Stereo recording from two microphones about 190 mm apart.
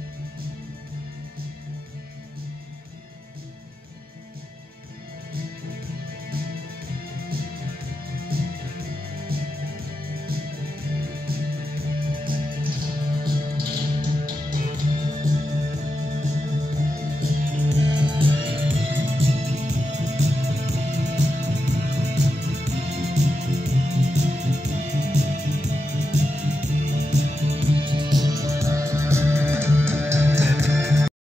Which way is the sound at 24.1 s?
35° right (ahead or behind).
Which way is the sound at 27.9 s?
20° right (ahead or behind).